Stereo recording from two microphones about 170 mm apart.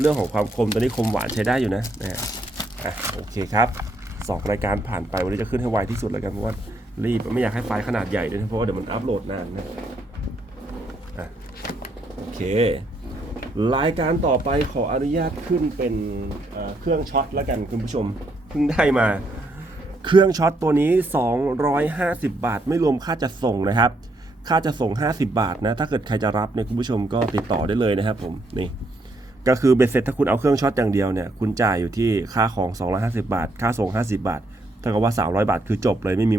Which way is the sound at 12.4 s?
40° right (ahead or behind).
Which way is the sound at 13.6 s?
30° right (ahead or behind).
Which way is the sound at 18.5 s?
5° right (ahead or behind).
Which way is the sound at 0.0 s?
5° right (ahead or behind).